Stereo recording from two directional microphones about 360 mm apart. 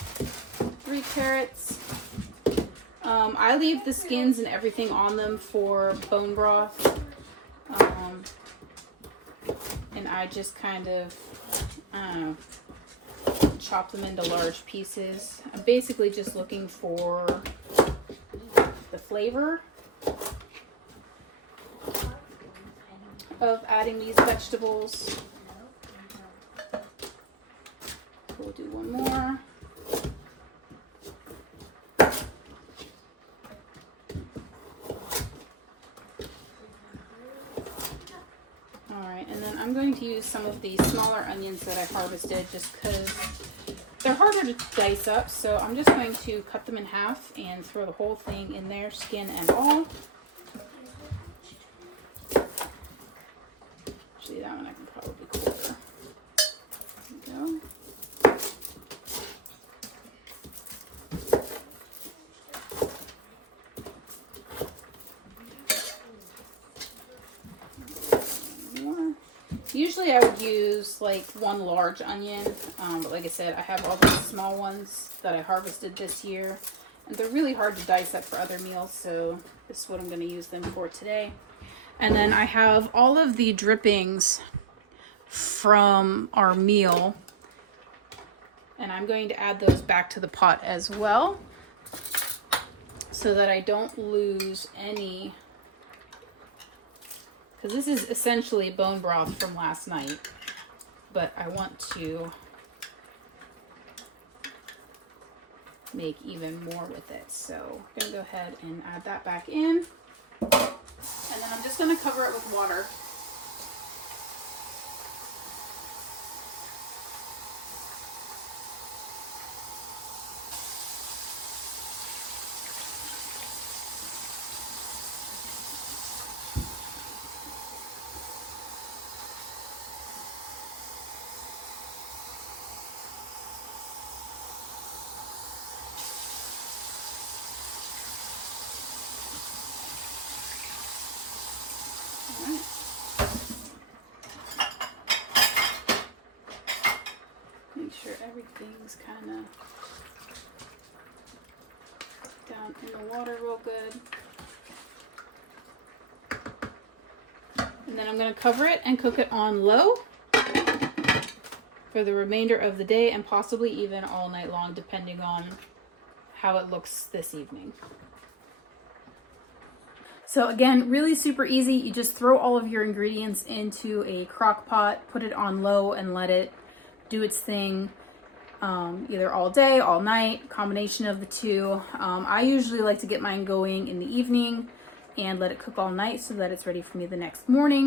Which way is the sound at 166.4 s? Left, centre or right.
Centre.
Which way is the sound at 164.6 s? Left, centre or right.
Centre.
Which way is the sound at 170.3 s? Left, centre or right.
Centre.